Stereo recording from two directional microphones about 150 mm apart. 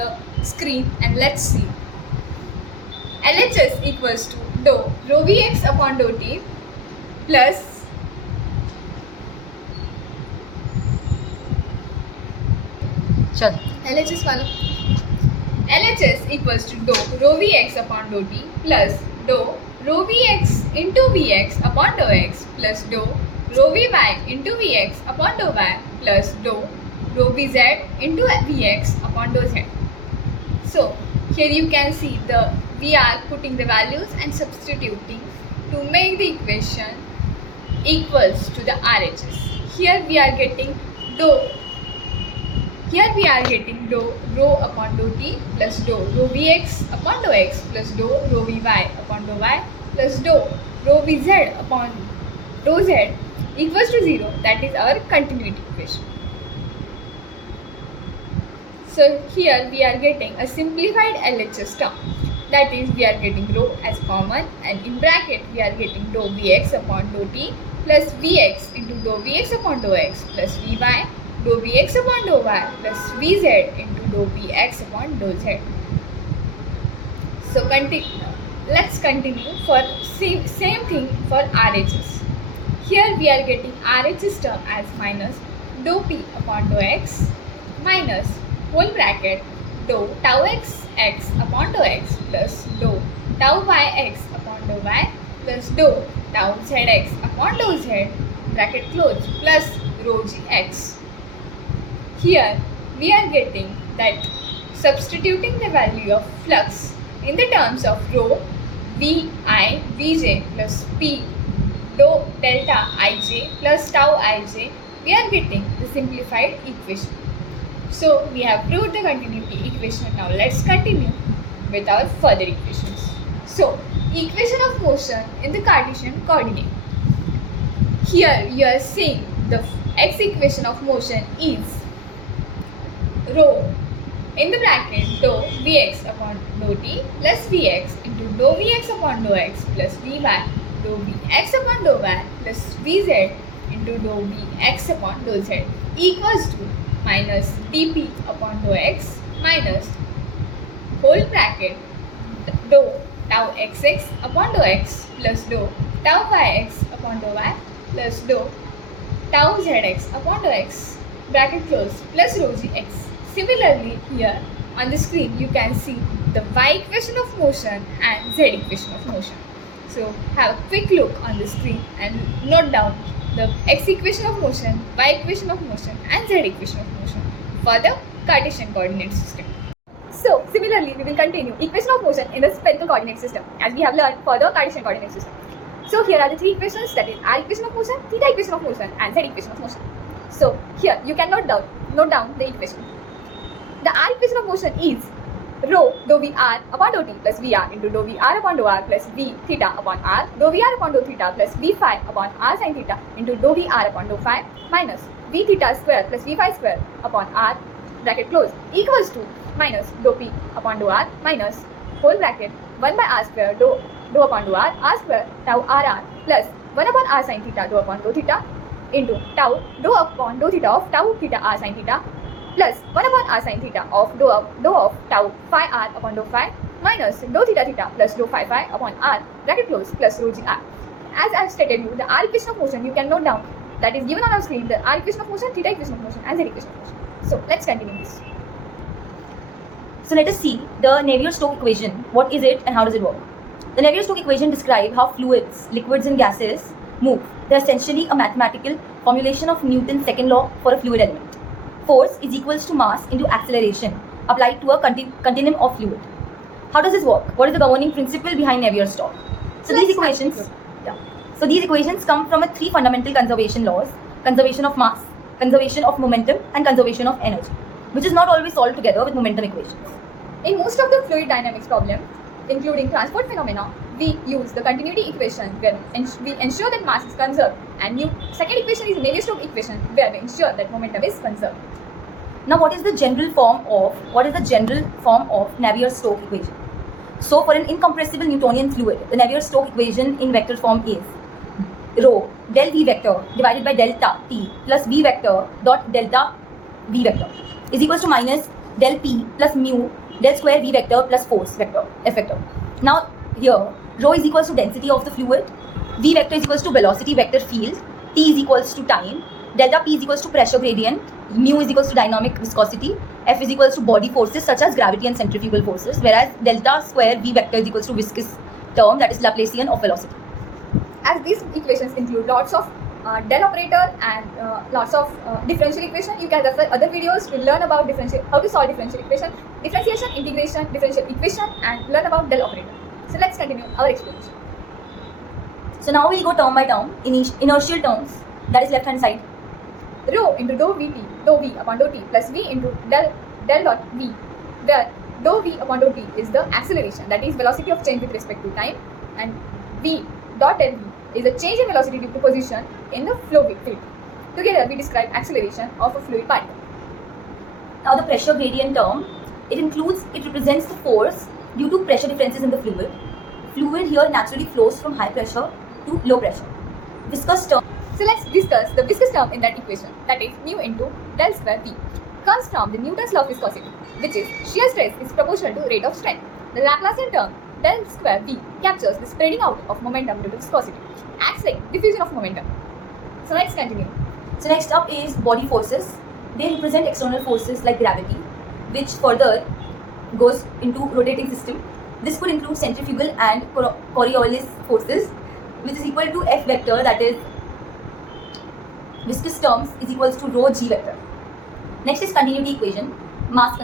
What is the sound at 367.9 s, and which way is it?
A woman's voice, 25° right (ahead or behind).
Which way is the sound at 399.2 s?
15° left (ahead or behind).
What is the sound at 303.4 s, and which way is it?
A woman's voice, 10° left (ahead or behind).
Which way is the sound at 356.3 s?
20° right (ahead or behind).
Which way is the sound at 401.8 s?
10° left (ahead or behind).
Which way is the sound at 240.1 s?
10° left (ahead or behind).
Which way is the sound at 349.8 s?
20° right (ahead or behind).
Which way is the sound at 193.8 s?
20° right (ahead or behind).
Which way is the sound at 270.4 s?
20° right (ahead or behind).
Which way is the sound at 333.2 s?
20° right (ahead or behind).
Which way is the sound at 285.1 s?
10° left (ahead or behind).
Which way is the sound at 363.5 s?
15° left (ahead or behind).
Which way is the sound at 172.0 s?
90° right.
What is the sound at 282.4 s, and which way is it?
A woman's voice, 15° left (ahead or behind).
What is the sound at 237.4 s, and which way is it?
A woman's voice, 20° right (ahead or behind).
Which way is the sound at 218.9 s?
20° right (ahead or behind).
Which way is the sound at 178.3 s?
90° right.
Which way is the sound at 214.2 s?
20° right (ahead or behind).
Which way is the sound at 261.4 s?
15° left (ahead or behind).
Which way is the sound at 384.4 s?
20° left (ahead or behind).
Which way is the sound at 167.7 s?
90° right.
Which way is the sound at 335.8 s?
15° left (ahead or behind).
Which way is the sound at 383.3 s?
30° right (ahead or behind).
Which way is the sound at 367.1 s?
15° left (ahead or behind).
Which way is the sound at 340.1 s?
20° right (ahead or behind).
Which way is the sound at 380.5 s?
25° right (ahead or behind).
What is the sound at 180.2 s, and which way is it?
A woman's voice, 15° right (ahead or behind).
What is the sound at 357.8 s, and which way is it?
A woman's voice, 15° left (ahead or behind).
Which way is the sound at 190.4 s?
20° right (ahead or behind).